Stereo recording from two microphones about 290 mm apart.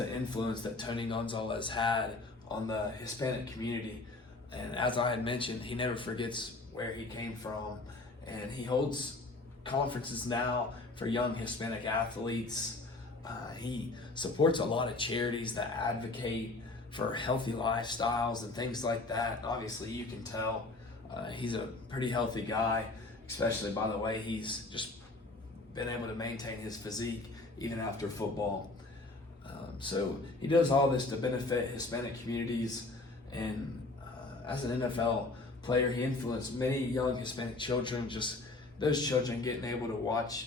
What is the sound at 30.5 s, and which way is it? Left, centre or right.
Speech, centre.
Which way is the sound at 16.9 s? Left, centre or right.
Centre.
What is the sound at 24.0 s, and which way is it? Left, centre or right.
Speech, centre.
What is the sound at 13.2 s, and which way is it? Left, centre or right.
Speech, centre.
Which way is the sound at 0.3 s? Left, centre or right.
Centre.